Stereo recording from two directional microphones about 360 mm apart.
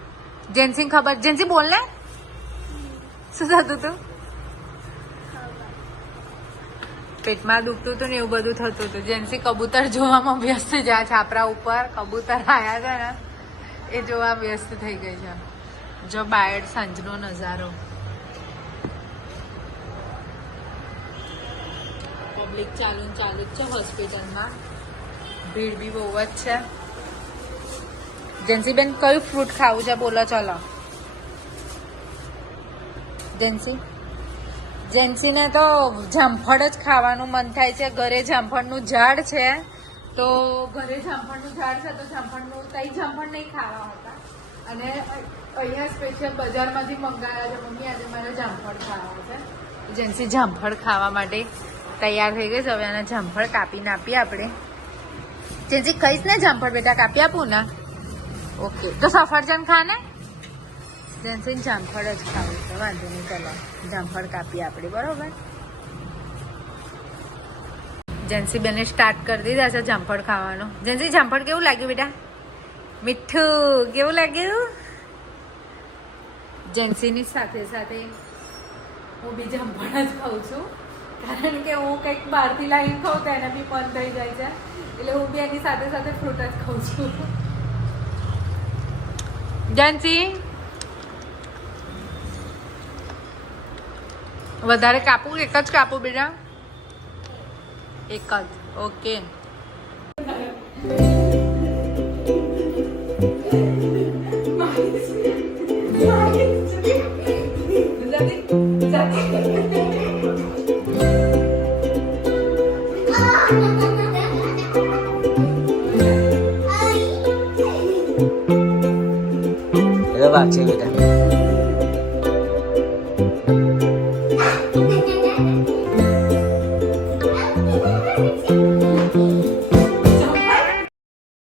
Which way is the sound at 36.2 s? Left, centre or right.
Centre.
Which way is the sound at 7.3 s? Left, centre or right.
Centre.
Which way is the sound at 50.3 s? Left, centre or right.
Centre.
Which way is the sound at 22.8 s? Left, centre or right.
Centre.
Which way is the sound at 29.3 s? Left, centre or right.
Centre.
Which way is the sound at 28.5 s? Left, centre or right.
Centre.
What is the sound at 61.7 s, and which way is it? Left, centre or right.
A woman's voice, centre.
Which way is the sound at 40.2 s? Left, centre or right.
Right.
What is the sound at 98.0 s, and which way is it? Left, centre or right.
A woman's voice, centre.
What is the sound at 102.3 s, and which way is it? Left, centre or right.
Music, centre.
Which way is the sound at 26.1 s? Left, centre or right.
Centre.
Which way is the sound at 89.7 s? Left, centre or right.
Centre.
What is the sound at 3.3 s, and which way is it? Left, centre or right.
A woman's voice, centre.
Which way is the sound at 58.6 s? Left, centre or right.
Centre.